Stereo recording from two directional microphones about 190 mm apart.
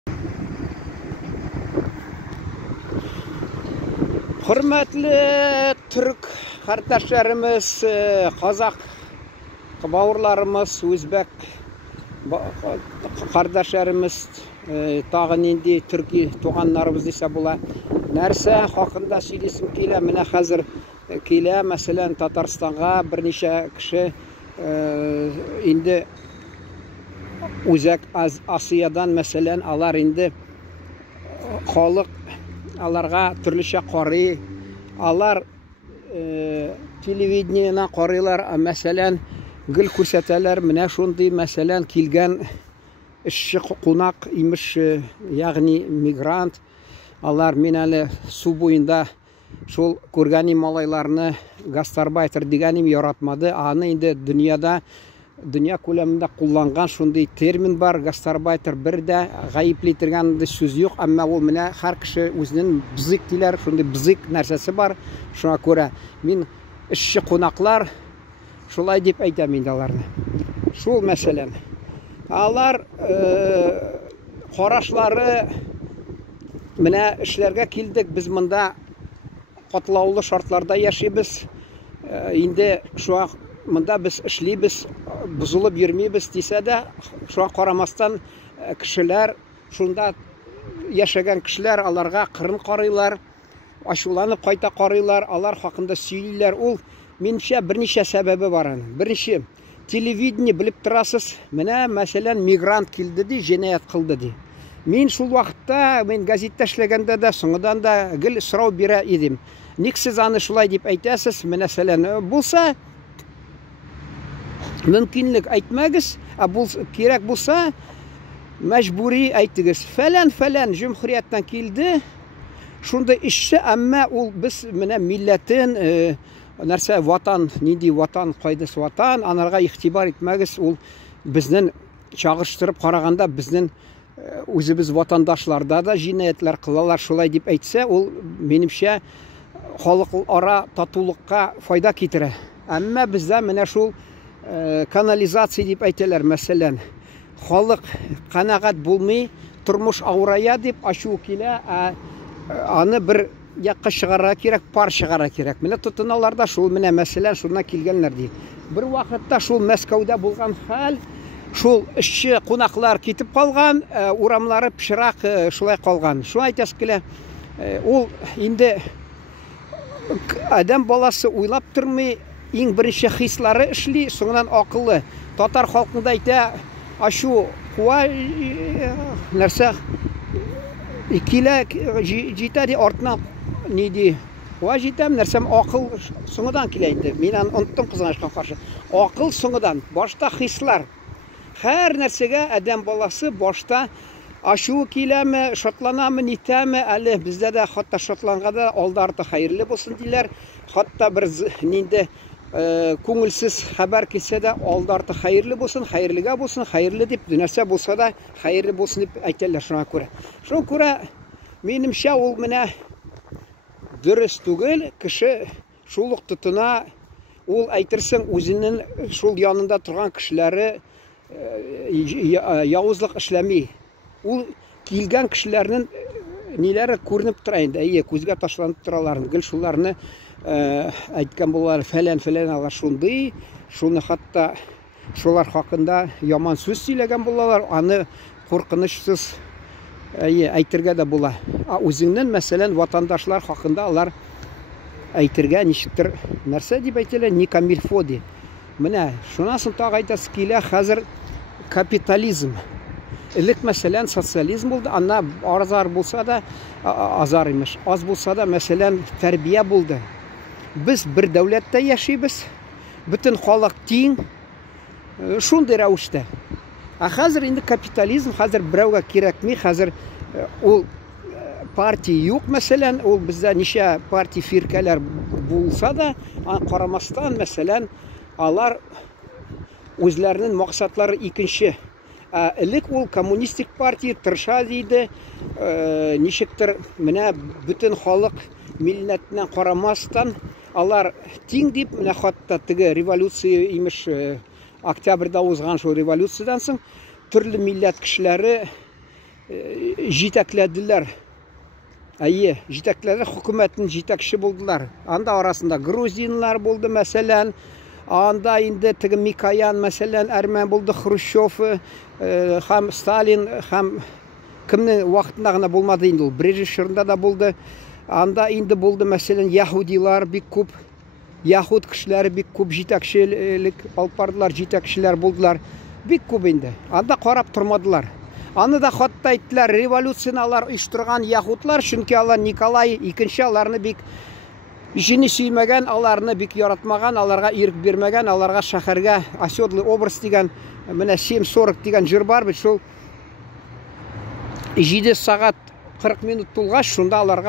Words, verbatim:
Hürmetli Türk kardeşlerimiz, Kazak bauırlarımız, Özbek kardeşlerimiz, tağın indi Türkiye tuğanlarımız ise bula nerse hakkında söylesim keyle. Mine hazır keyle mesela Tatarstan'a bir neçe kişi indi Uzak Asya'dan mesela alar indi halık alarga türlüçe qarı alar e, televideniyana qarılar mesela gül күрсәтәләр менә шундый mesela килгән эшче кунак имеш ягъни мигрант алар мен әле су буенда шул күргәнем малайларны гастарбайтер дигәнем яратмады аны инде дөньяда дөнья күләмендә кулланган шундый термин бар гастарбайтер бер дә гаепле итергән сүз юк әмма ул менә һәр кеше үзенең бизик диләр шундый бизик нәрсәсе бар шуңа күрә мин эшче кунаклар шулай дип әйтәм инде аларны шул мәсәлән алар карашлары менә эшләргә килдек без монда катлаулы шартларда яшибез инде шуңа монда без эшлибез бузылып йөрмибез дисә дә шуңа карамастан кешеләр шунда яшәгән кешеләр аларга кырын карыйлар ачуланып кайта карыйлар алар хакында сөйлиләр ул минчә берничә сәбәбе бар аның беренче телевидение белеп торасыз менә мәсәлән мигрант килде ди җинаять кылды ди мин шул вакытта мин газетта эшләгәндә дә соңыдан да гел сорау бирә идем ник сез аны шулай дип әйтәсез мәсәлән булса мөмкинлек әйтмәгез, ә бул кирәк булса мәҗбүри әйтегез. Фәлән-фәлән җумһурияттан килде. Шунда эшче, әмма ул без менә милләтен нәрсә ватан, нинди ватан, кайдасы ватан, анарга игътибар итмәгез. Ул безнең чагыштырып караганда безнең үзебез ватандашларда да җинаятлар кылалар шулай дип әйтсә, ул минемчә халыкара татулыкка файда китерә. Әмма бездә менә шул канализация дип әйтәләр мәсәлән халык канагать булмый тормыш авырая дип ачу килә аны бер якка чыгарга кирәк пар чыгарга кирәк менә тотыналарда шул менә мәсәлән шуннан килгәннәр ди бер вакытта шул Мәскәүдә булган хәл шул эшче кунаклар китеп калган урамлары пычрак шулай калган шуңа әйтәс килә ул инде адам баласы уйлап тормый иң беренче хислары эшли, соңыннан акыллы. Татар халкында әйтә, ашу куа нәрсә икилә җитә ди артыннан ни ди. Куа җитәм нәрсәм акыл соңыдан килә инде. Мин аны оныттым кызганычка каршы. Акыл соңыдан, башта хислар. Һәр нәрсәгә адәм баласы башта ашу киләме, шатланамы, нитәме, әле бездә дә хатта шатланганда алдарты хәерле булсын диләр. Хатта бер нинде күңелсез хәбәр килсә дә алдарты хәерле булсын, хәерлегә булсын, хәерле дип, нәрсә булса да хәерле булсын дип әйтәләр шуңа күрә. Шуңа күрә минемчә ул менә дөрес түгел, кеше шул ук тотына, ул әйтерсең үзенең шул янында торган кешеләре явызлык эшләми. Ул килгән кешеләрнең ниләре күренеп тора инде, әйе, күзгә ташланып торалар. Гел шуларны әйткән булалар, фәлән-фәлән алар шундый, шуны хатта шулар хакында яман сүз сөйләгән булалар, аны куркынычсыз әйе, әйтергә дә була. А үзеңнән мәсәлән ватандашлар хакында алар әйтергә ничектер нәрсә дип әйтәләр, ни камильфоди. Менә шунасын тагы әйтәсе килә, хәзер капитализм. Элек мәсәлән социализм булды, ана азар булса да, азар имеш, аз булса да мәсәлән тәрбия булды. Без бер дәүләттә яшибез, бөтен халык тиң, шундый рәвештә. А хәзер инде капитализм, хәзер берәүгә кирәкми, хәзер ул партия юк, мәсәлән, ул бездә ничә партия фиркәләр булса да, карамастан, мәсәлән, алар үзләренең максатлары икенче. Элек ул коммунистик партия тырыша диде, ничектер менә бөтен халык милләтенә карамастан, алар тиң дип, менә хатта теге революция имеш, октябрьдә узган шул революциядан соң төрле милләт кешеләре җитәкләделәр. Әйе, җитәкләре хөкүмәтнең җитәкче булдылар. Анда арасында грузинлар булды, мәсәлән, анда инде теге Микоян, мәсәлән, әрмән булды, Хрущев, һәм Сталин, һәм кемнең вакытында гына булмады инде ул, Брежнев чорында да булды. Анда инде булды, мәсәлән, яһудилар бик күп, яһуд кешеләре бик күп җитәкчелек алып бардылар, җитәкчеләр булдылар. Бик күп инде. Анда карап тормадылар. Аны да хатта әйттеләр, революцияны алар оештырган яһудлар, чөнки алар Николай икенче аларны бик җине сөймәгән, аларны бик яратмаган, аларга ирек бирмәгән, аларга шәһәргә оседлый образ дигән, менә семь сорок дигән җыр бар бит, шул җиде сәгать кырык минут тулгач, шунда аларга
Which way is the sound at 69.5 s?
40° left (ahead or behind).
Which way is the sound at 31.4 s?
55° left (ahead or behind).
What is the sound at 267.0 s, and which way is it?
Speech, 20° left (ahead or behind).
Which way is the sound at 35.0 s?
35° left (ahead or behind).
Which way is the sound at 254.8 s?
25° left (ahead or behind).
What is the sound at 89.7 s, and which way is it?
Speech, 40° left (ahead or behind).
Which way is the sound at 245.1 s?
35° left (ahead or behind).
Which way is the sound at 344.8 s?
45° left (ahead or behind).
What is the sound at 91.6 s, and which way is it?
Speech, 20° left (ahead or behind).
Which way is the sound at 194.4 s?
45° left (ahead or behind).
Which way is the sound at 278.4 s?
35° left (ahead or behind).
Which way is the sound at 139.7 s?
35° left (ahead or behind).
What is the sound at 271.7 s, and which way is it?
Speech, 45° left (ahead or behind).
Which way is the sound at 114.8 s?
45° left (ahead or behind).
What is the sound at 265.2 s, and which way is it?
Speech, 40° left (ahead or behind).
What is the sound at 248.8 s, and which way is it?
Speech, 35° left (ahead or behind).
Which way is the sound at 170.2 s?
40° left (ahead or behind).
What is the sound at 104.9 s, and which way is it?
Speech, 45° left (ahead or behind).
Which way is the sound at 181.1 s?
50° left (ahead or behind).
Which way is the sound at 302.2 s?
35° left (ahead or behind).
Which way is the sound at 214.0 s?
35° left (ahead or behind).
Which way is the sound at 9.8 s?
30° left (ahead or behind).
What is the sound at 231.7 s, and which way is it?
Speech, 30° left (ahead or behind).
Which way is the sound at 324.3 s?
35° left (ahead or behind).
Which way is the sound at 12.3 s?
35° left (ahead or behind).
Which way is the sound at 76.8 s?
30° left (ahead or behind).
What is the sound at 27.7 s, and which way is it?
Speech, 40° left (ahead or behind).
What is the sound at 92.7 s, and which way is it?
Speech, 30° left (ahead or behind).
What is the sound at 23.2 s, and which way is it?
Speech, 35° left (ahead or behind).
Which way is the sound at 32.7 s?
30° left (ahead or behind).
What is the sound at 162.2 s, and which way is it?
Speech, 40° left (ahead or behind).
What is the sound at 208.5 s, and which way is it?
Speech, 50° left (ahead or behind).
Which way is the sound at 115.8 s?
35° left (ahead or behind).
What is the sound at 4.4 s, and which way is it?
Speech, 35° left (ahead or behind).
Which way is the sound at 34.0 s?
20° left (ahead or behind).